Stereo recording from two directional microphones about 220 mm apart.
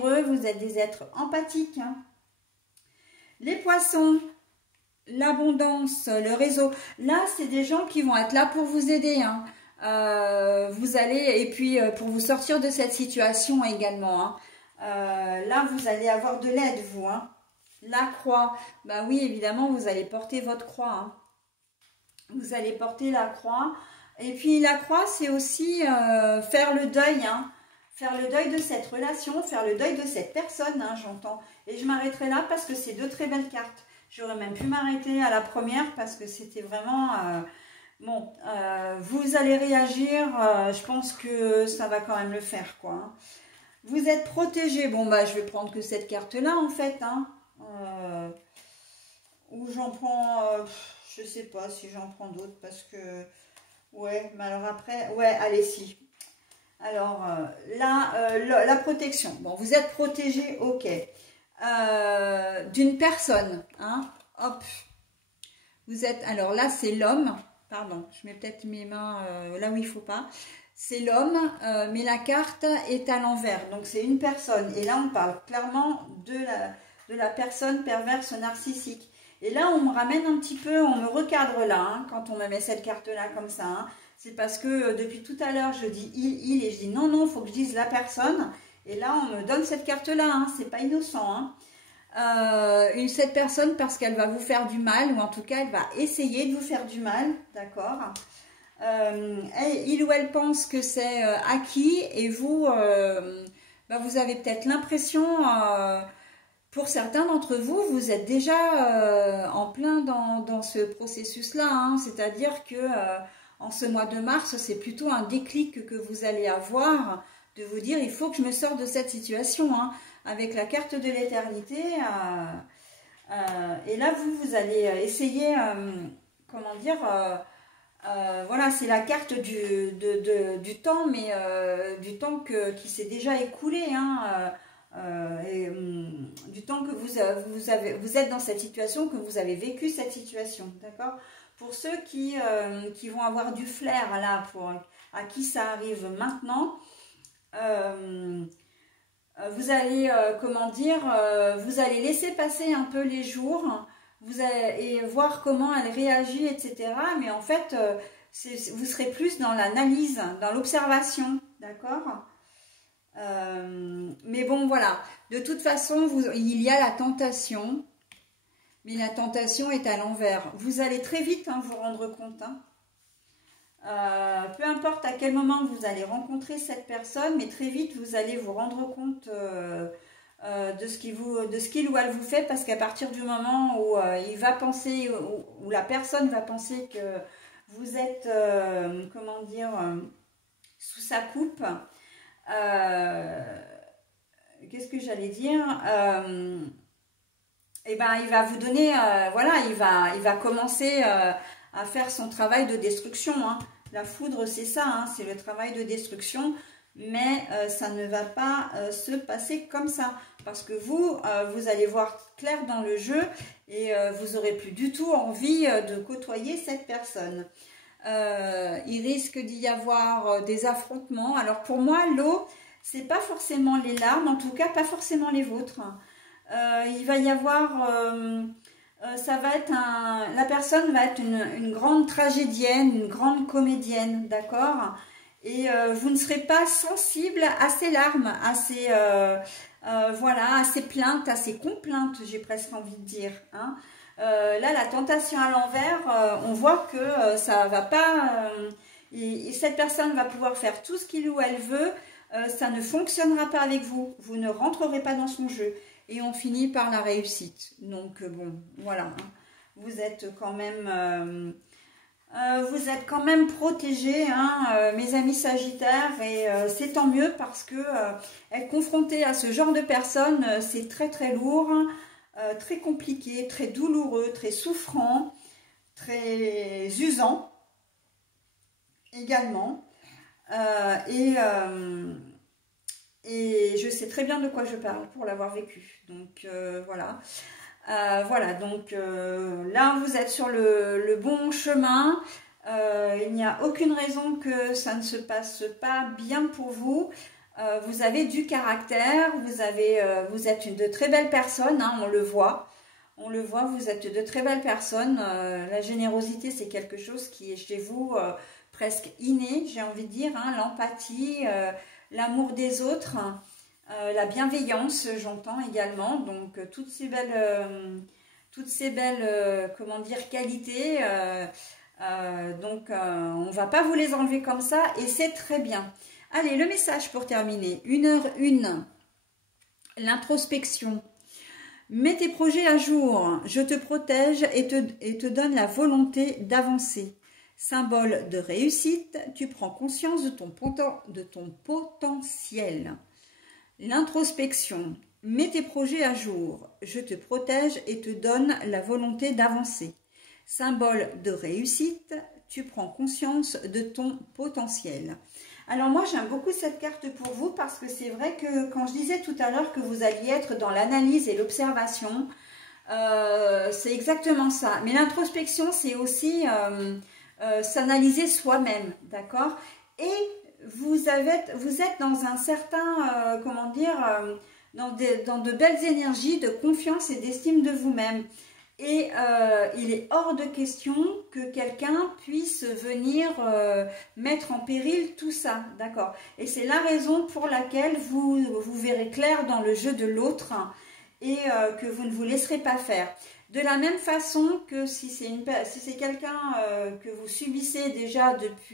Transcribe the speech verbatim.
Vous êtes des êtres empathiques. Hein. Les poissons, l'abondance, le réseau. Là, c'est des gens qui vont être là pour vous aider. Hein. Euh, vous allez, et puis pour vous sortir de cette situation également. Hein. Euh, là, vous allez avoir de l'aide, vous. Hein. La croix, ben oui, évidemment, vous allez porter votre croix. Hein. Vous allez porter la croix. Et puis la croix, c'est aussi euh, faire le deuil. Hein. Faire le deuil de cette relation, faire le deuil de cette personne, hein, j'entends. Et je m'arrêterai là parce que c'est deux très belles cartes. J'aurais même pu m'arrêter à la première parce que c'était vraiment... Euh, bon, euh, vous allez réagir, euh, je pense que ça va quand même le faire, quoi. Hein. Vous êtes protégé. Bon, bah, je vais prendre que cette carte-là, en fait. Hein. Euh, ou j'en prends... Euh, je sais pas si j'en prends d'autres parce que... Ouais, mais alors après... Ouais, allez, si. Alors, euh, là, euh, la, la protection. Bon, vous êtes protégé, ok. Euh, d'une personne, hein. Hop. Vous êtes... Alors là, c'est l'homme. Pardon, je mets peut-être mes mains euh, là où il ne faut pas. C'est l'homme, euh, mais la carte est à l'envers. Donc, c'est une personne. Et là, on parle clairement de la, de la personne perverse narcissique. Et là, on me ramène un petit peu, on me recadre là, hein, quand on me met cette carte-là comme ça, hein. C'est parce que euh, depuis tout à l'heure, je dis il, il, et je dis non, non, il faut que je dise la personne. Et là, on me donne cette carte-là, hein, c'est pas innocent. Hein. Euh, une, cette personne, parce qu'elle va vous faire du mal, ou en tout cas, elle va essayer de vous faire du mal, d'accord. euh, Il ou elle pense que c'est euh, acquis, et vous, euh, bah, vous avez peut-être l'impression, euh, pour certains d'entre vous, vous êtes déjà euh, en plein dans, dans ce processus-là, hein, c'est-à-dire que... Euh, en ce mois de mars, c'est plutôt un déclic que vous allez avoir de vous dire, il faut que je me sorte de cette situation. Hein, avec la carte de l'éternité. Euh, euh, et là, vous, vous allez essayer, euh, comment dire, euh, euh, voilà, c'est la carte du, de, de, du temps, mais euh, du temps que, qui s'est déjà écoulé. Hein, euh, et, euh, du temps que vous, vous, avez, vous êtes dans cette situation, que vous avez vécu cette situation. D'accord ? Pour ceux qui, euh, qui vont avoir du flair, là, pour, à qui ça arrive maintenant, euh, vous allez, euh, comment dire, euh, vous allez laisser passer un peu les jours vous allez, et voir comment elle réagit, et cetera. Mais en fait, euh, vous serez plus dans l'analyse, dans l'observation, d'accord ? euh, Mais bon, voilà. De toute façon, vous, il y a la tentation. Mais la tentation est à l'envers. Vous allez très vite hein, vous rendre compte. Hein. Euh, peu importe à quel moment vous allez rencontrer cette personne, mais très vite vous allez vous rendre compte euh, euh, de ce qu'il vous, de ce qu'il ou elle vous fait, parce qu'à partir du moment où euh, il va penser, où, où la personne va penser que vous êtes, euh, comment dire, euh, sous sa coupe, euh, qu'est-ce que j'allais dire euh, et ben il va vous donner, euh, voilà, il va, il va commencer euh, à faire son travail de destruction. Hein. La foudre, c'est ça, hein, c'est le travail de destruction, mais euh, ça ne va pas euh, se passer comme ça, parce que vous, euh, vous allez voir clair dans le jeu et euh, vous n'aurez plus du tout envie euh, de côtoyer cette personne. Euh, il risque d'y avoir des affrontements. Alors pour moi, l'eau, c'est pas forcément les larmes, en tout cas pas forcément les vôtres. Euh, il va y avoir, euh, euh, ça va être un, la personne va être une, une grande tragédienne, une grande comédienne, d'accord? Et euh, vous ne serez pas sensible à ces larmes, à ces, euh, euh, voilà, à ces plaintes, à ces complaintes, j'ai presque envie de dire, hein. Euh, là, la tentation à l'envers, euh, on voit que euh, ça va pas, euh, et, et cette personne va pouvoir faire tout ce qu'il ou elle veut, euh, ça ne fonctionnera pas avec vous, vous ne rentrerez pas dans son jeu, et on finit par la réussite. Donc euh, bon, voilà, hein. Vous êtes quand même, euh, euh, vous êtes quand même protégés, hein, euh, mes amis Sagittaires, et euh, c'est tant mieux parce que euh, être confronté à ce genre de personnes, euh, c'est très très lourd. Euh, très compliqué, très douloureux, très souffrant, très usant également. Euh, et, euh, et je sais très bien de quoi je parle pour l'avoir vécu. Donc euh, voilà. Euh, voilà, donc euh, là vous êtes sur le, le bon chemin. Euh, il n'y a aucune raison que ça ne se passe pas bien pour vous. Euh, vous avez du caractère, vous, avez, euh, vous êtes une de très belles personnes, hein, on le voit. On le voit, vous êtes de très belles personnes. Euh, la générosité, c'est quelque chose qui est chez vous euh, presque inné, j'ai envie de dire. Hein, l'empathie, euh, l'amour des autres, euh, la bienveillance, j'entends également. Donc, euh, toutes ces belles, euh, toutes ces belles euh, comment dire, qualités, euh, euh, donc euh, on ne va pas vous les enlever comme ça et c'est très bien. Allez, le message pour terminer. une heure une. L'introspection. Mets tes projets à jour. Je te protège et te, et te donne la volonté d'avancer. Symbole de réussite, tu prends conscience de ton, poten, de ton potentiel. L'introspection. Mets tes projets à jour. Je te protège et te donne la volonté d'avancer. Symbole de réussite, tu prends conscience de ton potentiel. Alors moi j'aime beaucoup cette carte pour vous parce que c'est vrai que quand je disais tout à l'heure que vous alliez être dans l'analyse et l'observation, euh, c'est exactement ça. Mais l'introspection c'est aussi euh, euh, s'analyser soi-même, d'accord? Et vous, avez, vous êtes dans un certain, euh, comment dire, euh, dans, des, dans de belles énergies de confiance et d'estime de vous-même. Et euh, il est hors de question que quelqu'un puisse venir euh, mettre en péril tout ça, d'accord? Et c'est la raison pour laquelle vous, vous verrez clair dans le jeu de l'autre et euh, que vous ne vous laisserez pas faire. De la même façon que si c'est si c'est quelqu'un euh, que vous subissez déjà depuis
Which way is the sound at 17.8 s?
45° left (ahead or behind).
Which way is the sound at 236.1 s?
45° left (ahead or behind).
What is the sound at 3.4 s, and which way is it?
A woman's voice, 45° left (ahead or behind).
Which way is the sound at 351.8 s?
45° left (ahead or behind).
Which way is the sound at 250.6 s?
45° left (ahead or behind).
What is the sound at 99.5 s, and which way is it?
A woman's voice, 50° left (ahead or behind).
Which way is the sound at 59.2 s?
45° left (ahead or behind).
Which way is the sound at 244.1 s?
45° left (ahead or behind).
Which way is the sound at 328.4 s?
40° left (ahead or behind).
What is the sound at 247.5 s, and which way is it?
A woman's voice, 50° left (ahead or behind).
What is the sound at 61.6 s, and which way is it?
Speech, 45° left (ahead or behind).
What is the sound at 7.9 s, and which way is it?
A woman's voice, 45° left (ahead or behind).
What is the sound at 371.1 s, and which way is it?
Speech, 45° left (ahead or behind).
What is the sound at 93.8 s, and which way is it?
A woman's voice, 45° left (ahead or behind).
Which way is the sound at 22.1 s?
45° left (ahead or behind).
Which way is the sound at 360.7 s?
45° left (ahead or behind).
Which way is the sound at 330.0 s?
45° left (ahead or behind).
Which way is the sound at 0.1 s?
45° left (ahead or behind).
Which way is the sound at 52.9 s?
50° left (ahead or behind).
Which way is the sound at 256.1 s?
45° left (ahead or behind).